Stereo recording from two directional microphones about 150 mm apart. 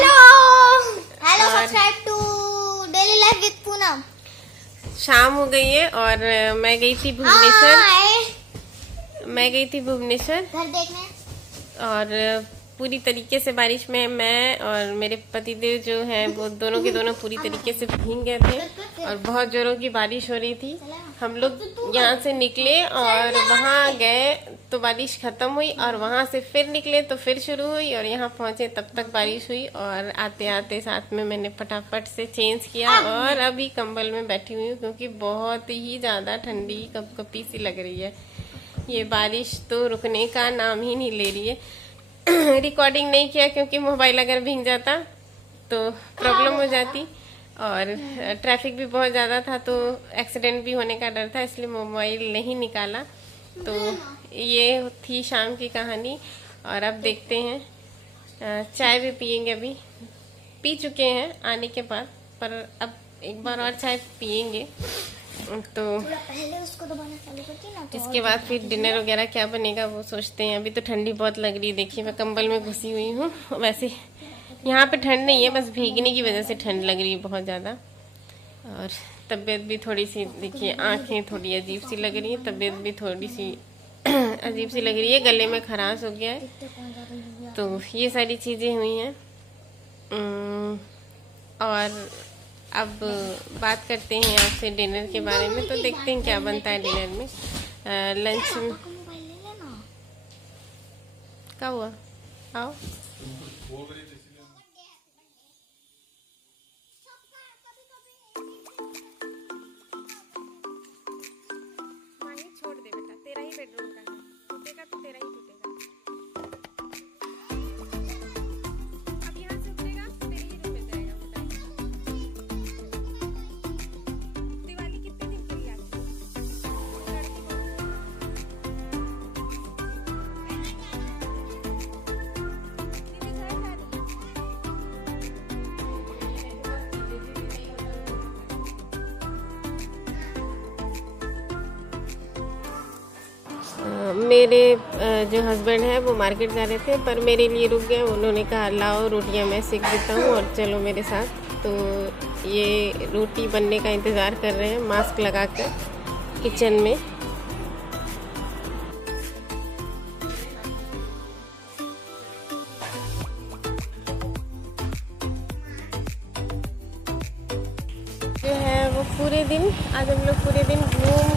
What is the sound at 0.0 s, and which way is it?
Child singing, 15° right (ahead or behind).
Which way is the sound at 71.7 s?
Centre (ahead or behind).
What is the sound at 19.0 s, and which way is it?
A woman's voice, centre (ahead or behind).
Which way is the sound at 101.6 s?
20° left (ahead or behind).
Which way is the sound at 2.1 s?
35° left (ahead or behind).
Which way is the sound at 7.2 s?
15° right (ahead or behind).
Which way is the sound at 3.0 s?
20° left (ahead or behind).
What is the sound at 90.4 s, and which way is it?
A woman's voice, 15° left (ahead or behind).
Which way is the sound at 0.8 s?
15° left (ahead or behind).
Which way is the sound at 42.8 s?
15° left (ahead or behind).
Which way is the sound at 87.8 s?
15° left (ahead or behind).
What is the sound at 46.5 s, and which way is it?
A woman's voice, 15° left (ahead or behind).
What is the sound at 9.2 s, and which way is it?
A woman's voice, 5° left (ahead or behind).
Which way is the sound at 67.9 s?
15° left (ahead or behind).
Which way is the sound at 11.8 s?
5° left (ahead or behind).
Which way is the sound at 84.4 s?
15° left (ahead or behind).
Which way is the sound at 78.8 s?
15° left (ahead or behind).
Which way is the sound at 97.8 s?
15° left (ahead or behind).